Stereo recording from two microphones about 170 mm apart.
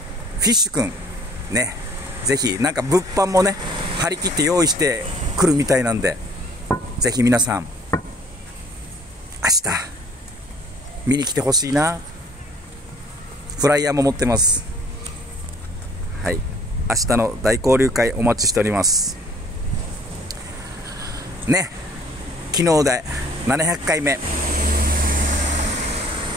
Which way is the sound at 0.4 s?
25° right (ahead or behind).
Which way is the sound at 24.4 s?
55° right (ahead or behind).